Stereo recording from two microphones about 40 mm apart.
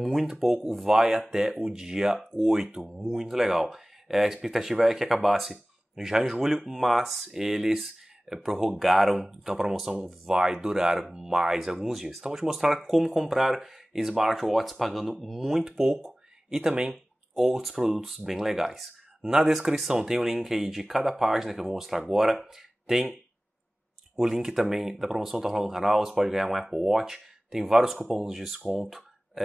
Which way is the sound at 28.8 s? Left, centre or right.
Centre.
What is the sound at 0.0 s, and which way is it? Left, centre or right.
Speech, centre.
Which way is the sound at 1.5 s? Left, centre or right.
Right.